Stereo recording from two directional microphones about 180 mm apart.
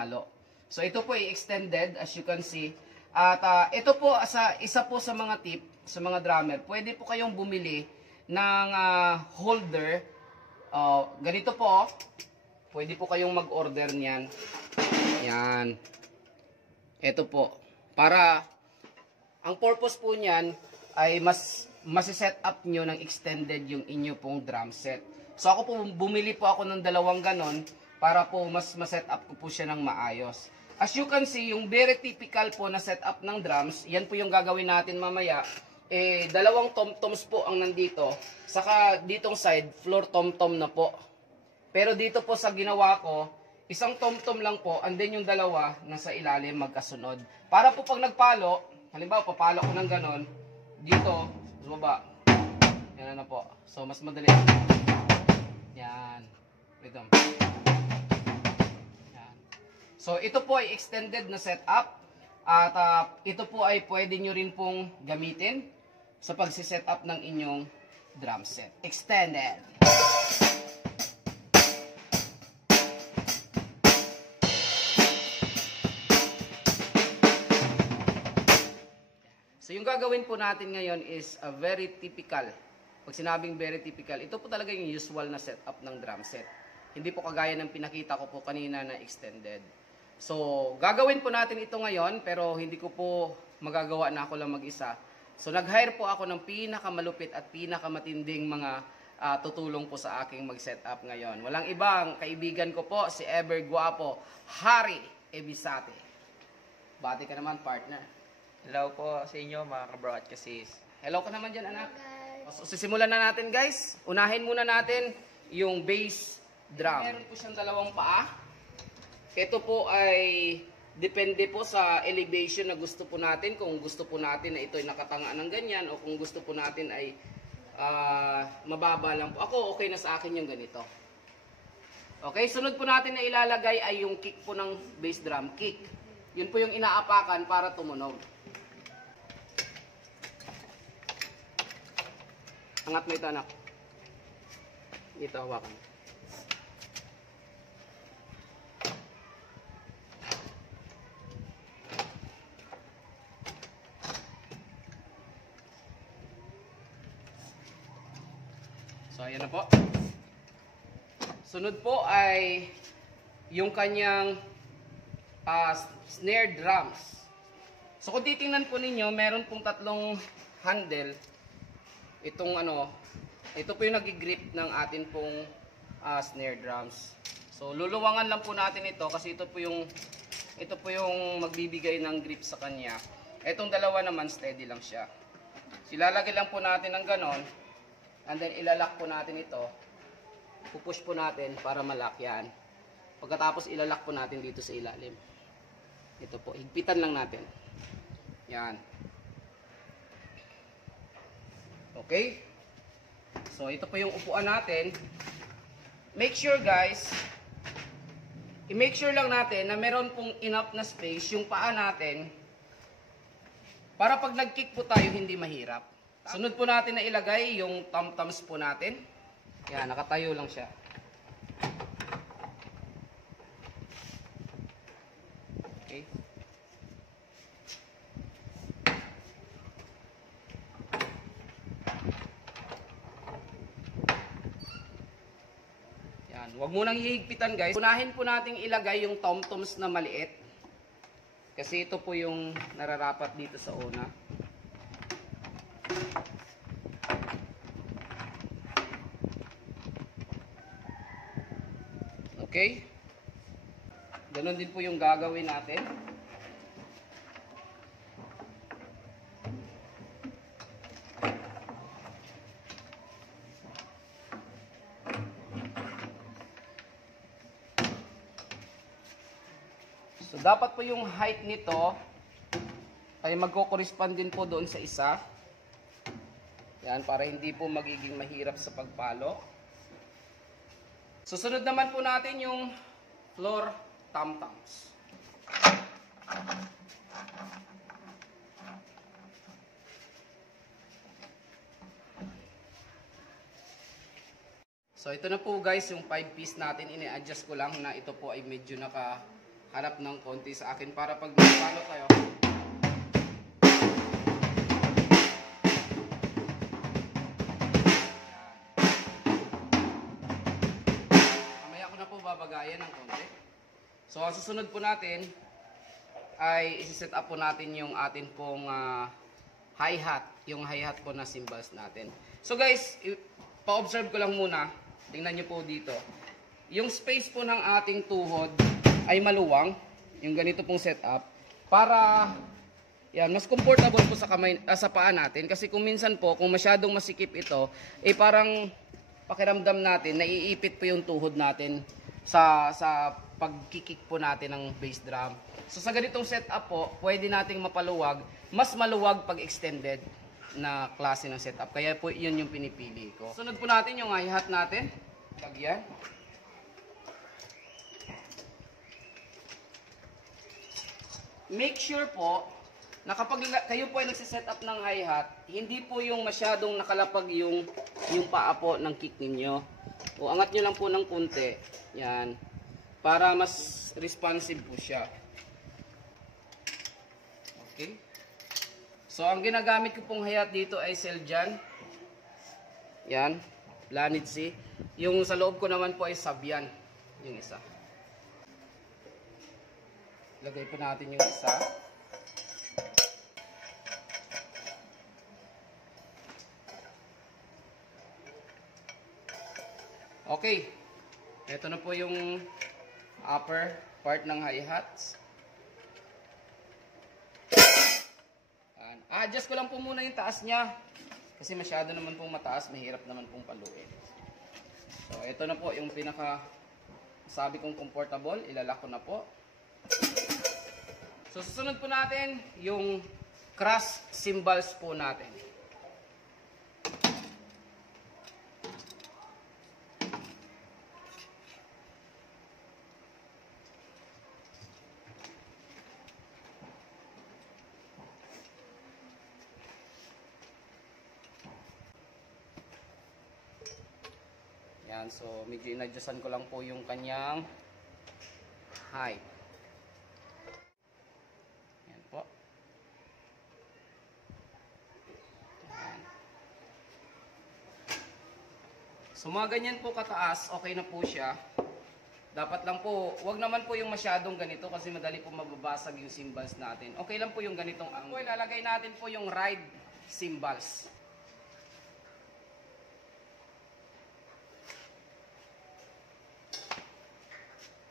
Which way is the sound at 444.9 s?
15° left (ahead or behind).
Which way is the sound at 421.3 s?
5° left (ahead or behind).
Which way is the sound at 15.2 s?
75° right (ahead or behind).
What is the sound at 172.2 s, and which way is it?
A man's voice, 25° left (ahead or behind).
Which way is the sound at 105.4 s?
10° left (ahead or behind).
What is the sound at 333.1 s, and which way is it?
Speech, 50° right (ahead or behind).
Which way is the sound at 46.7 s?
5° right (ahead or behind).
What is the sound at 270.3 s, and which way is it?
Speech, 15° left (ahead or behind).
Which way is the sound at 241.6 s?
5° left (ahead or behind).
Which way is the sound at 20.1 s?
30° right (ahead or behind).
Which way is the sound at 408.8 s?
30° left (ahead or behind).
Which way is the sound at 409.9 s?
10° left (ahead or behind).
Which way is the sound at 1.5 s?
Centre (ahead or behind).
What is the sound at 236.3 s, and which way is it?
A man's voice, centre (ahead or behind).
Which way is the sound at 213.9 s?
Centre (ahead or behind).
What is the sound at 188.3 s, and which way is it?
Speech, 15° left (ahead or behind).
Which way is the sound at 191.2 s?
25° left (ahead or behind).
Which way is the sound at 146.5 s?
30° right (ahead or behind).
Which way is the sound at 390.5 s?
15° left (ahead or behind).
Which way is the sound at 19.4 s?
50° right (ahead or behind).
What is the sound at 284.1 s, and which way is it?
Speech, centre (ahead or behind).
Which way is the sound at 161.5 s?
Centre (ahead or behind).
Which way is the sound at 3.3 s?
5° right (ahead or behind).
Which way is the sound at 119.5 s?
50° left (ahead or behind).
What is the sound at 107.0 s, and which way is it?
A man's voice, 20° left (ahead or behind).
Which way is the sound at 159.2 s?
5° left (ahead or behind).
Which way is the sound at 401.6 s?
10° left (ahead or behind).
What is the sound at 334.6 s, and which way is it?
A man's voice, 75° right (ahead or behind).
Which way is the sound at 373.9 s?
45° left (ahead or behind).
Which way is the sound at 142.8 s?
15° left (ahead or behind).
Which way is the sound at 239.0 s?
Centre (ahead or behind).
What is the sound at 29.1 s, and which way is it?
Speech, centre (ahead or behind).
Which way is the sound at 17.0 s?
70° right (ahead or behind).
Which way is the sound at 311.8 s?
Centre (ahead or behind).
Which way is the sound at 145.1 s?
15° left (ahead or behind).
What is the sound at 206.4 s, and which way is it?
A man's voice, centre (ahead or behind).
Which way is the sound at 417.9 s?
20° left (ahead or behind).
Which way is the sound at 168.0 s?
5° left (ahead or behind).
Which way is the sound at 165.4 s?
Centre (ahead or behind).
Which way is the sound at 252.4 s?
Centre (ahead or behind).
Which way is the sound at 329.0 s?
45° right (ahead or behind).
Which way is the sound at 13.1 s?
20° right (ahead or behind).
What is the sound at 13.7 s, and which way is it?
Speech, 40° right (ahead or behind).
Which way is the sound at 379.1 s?
Centre (ahead or behind).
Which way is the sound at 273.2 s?
20° right (ahead or behind).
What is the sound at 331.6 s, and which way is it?
A man's voice, 30° right (ahead or behind).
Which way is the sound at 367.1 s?
20° left (ahead or behind).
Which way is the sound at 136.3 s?
20° left (ahead or behind).